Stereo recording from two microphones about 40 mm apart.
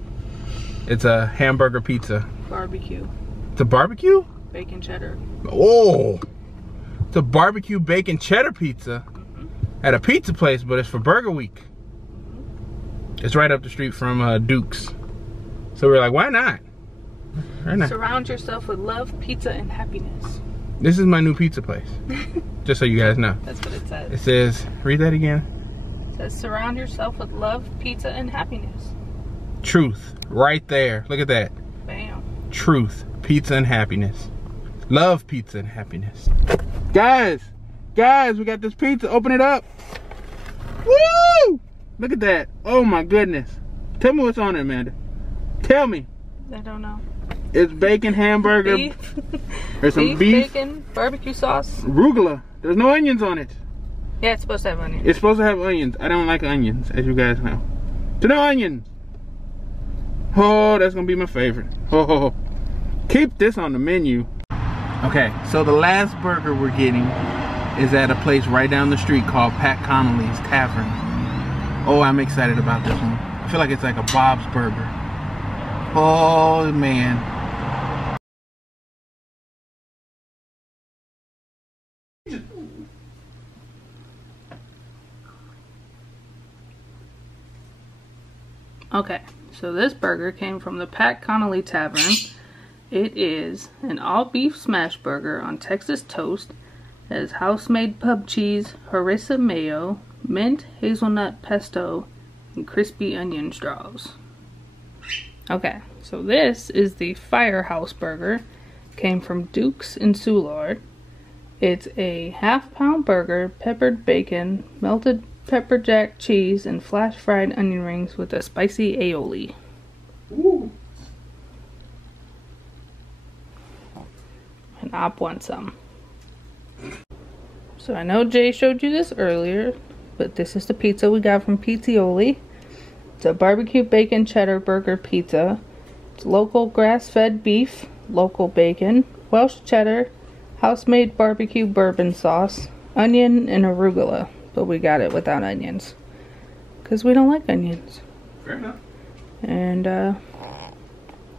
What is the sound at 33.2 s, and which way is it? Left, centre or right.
A man's voice, centre.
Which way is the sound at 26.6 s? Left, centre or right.
Centre.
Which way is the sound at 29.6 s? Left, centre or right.
Centre.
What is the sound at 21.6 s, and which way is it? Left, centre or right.
A man's voice, centre.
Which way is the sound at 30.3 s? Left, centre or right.
Centre.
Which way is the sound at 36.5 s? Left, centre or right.
Centre.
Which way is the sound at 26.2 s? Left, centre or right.
Left.